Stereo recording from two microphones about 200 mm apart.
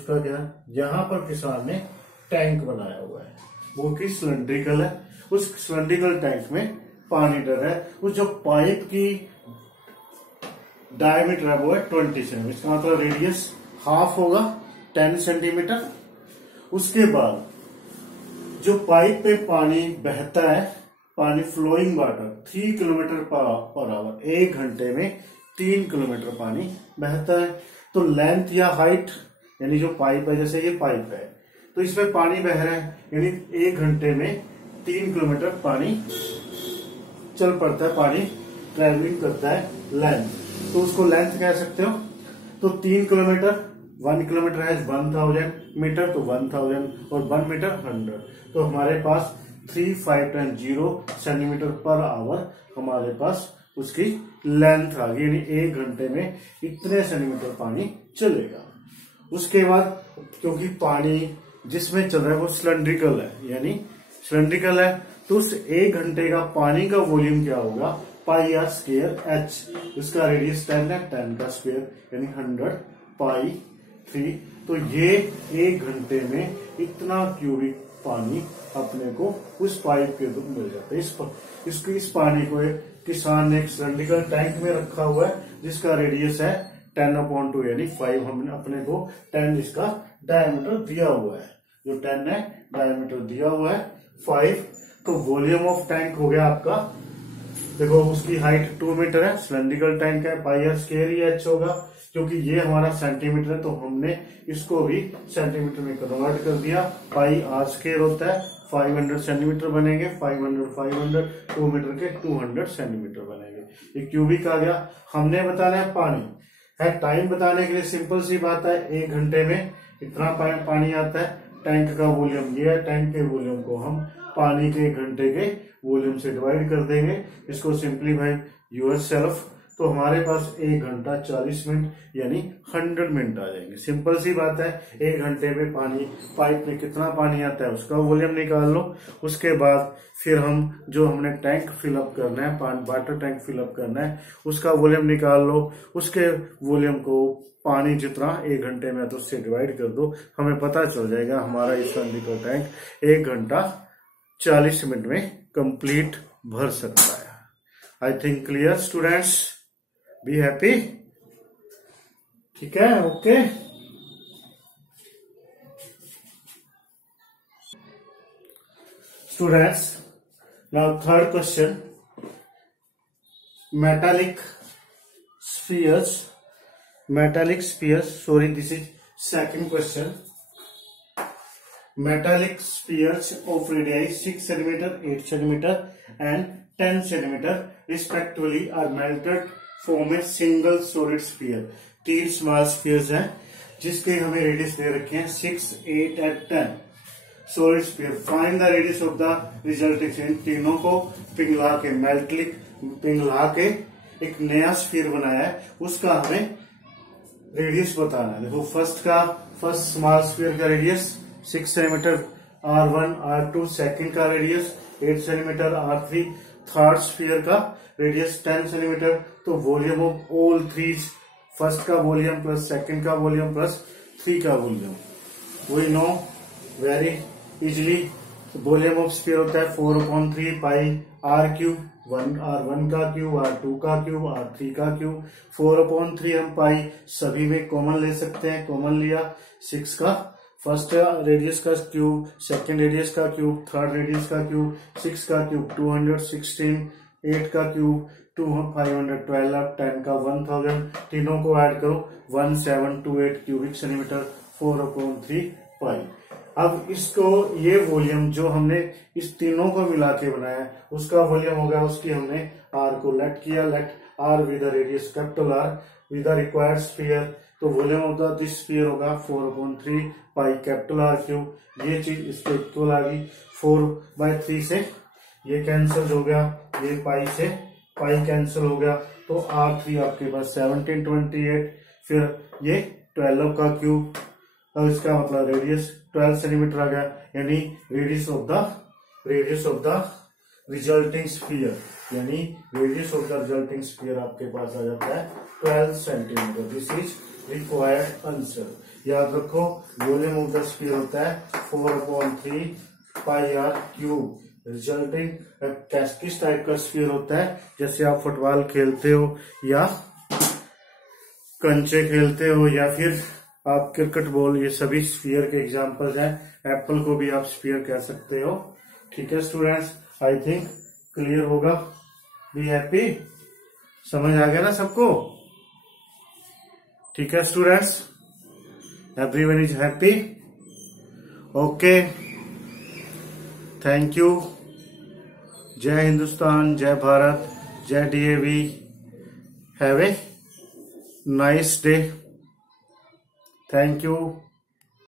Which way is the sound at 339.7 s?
Centre (ahead or behind).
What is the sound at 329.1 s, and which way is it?
Mantra, centre (ahead or behind).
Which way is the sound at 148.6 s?
10° left (ahead or behind).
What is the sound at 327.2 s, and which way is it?
Speech, 10° left (ahead or behind).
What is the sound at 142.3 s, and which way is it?
Speech, 5° left (ahead or behind).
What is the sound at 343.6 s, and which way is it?
Speech, 10° left (ahead or behind).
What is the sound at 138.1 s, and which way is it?
Speech, 10° right (ahead or behind).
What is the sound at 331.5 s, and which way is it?
Mantra, centre (ahead or behind).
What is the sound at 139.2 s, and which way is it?
Speech, 5° left (ahead or behind).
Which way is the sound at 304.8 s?
20° right (ahead or behind).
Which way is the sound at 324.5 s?
20° left (ahead or behind).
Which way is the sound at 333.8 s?
Centre (ahead or behind).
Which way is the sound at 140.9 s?
10° right (ahead or behind).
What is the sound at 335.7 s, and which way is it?
Mantra, centre (ahead or behind).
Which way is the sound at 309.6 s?
15° left (ahead or behind).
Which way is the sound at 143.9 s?
10° right (ahead or behind).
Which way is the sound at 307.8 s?
10° right (ahead or behind).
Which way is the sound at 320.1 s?
35° left (ahead or behind).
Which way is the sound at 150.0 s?
Centre (ahead or behind).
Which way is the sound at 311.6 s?
10° right (ahead or behind).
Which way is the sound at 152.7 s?
Centre (ahead or behind).